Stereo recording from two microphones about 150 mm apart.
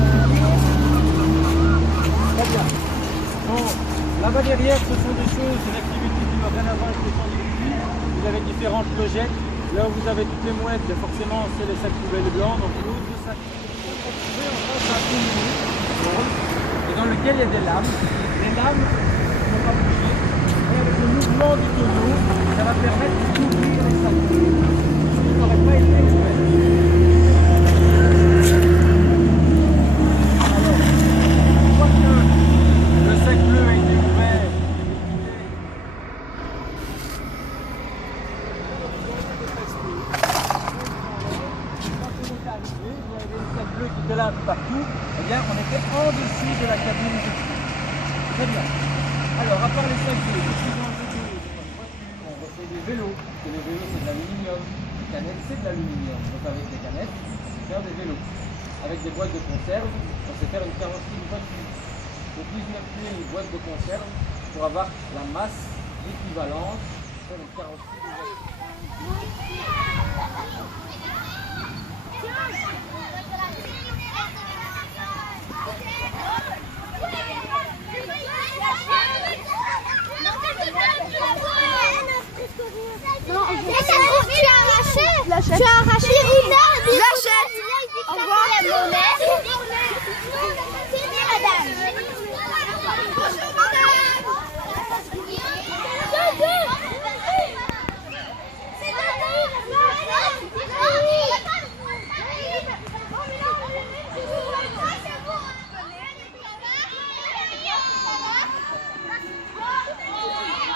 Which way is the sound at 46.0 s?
75° left (ahead or behind).